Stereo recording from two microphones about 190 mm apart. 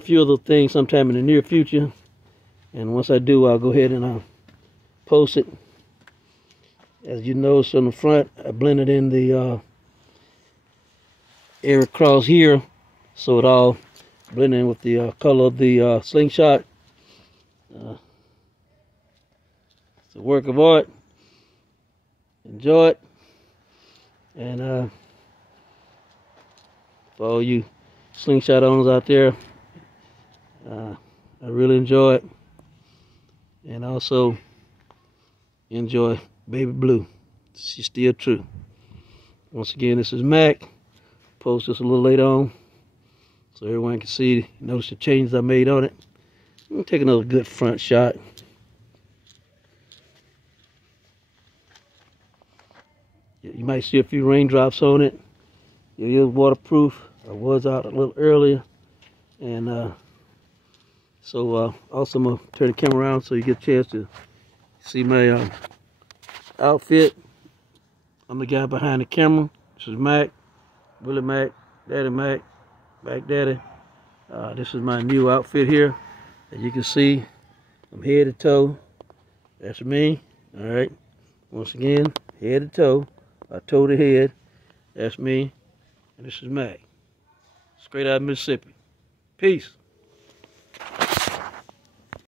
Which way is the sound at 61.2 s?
5° left (ahead or behind).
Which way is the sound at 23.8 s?
5° left (ahead or behind).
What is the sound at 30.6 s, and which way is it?
Speech, 5° left (ahead or behind).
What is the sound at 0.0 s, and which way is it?
Speech, 10° left (ahead or behind).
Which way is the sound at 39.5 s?
5° left (ahead or behind).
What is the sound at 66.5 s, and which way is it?
Speech, 30° right (ahead or behind).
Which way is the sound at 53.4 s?
5° left (ahead or behind).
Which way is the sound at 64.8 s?
70° right (ahead or behind).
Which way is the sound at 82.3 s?
10° right (ahead or behind).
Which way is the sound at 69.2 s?
30° right (ahead or behind).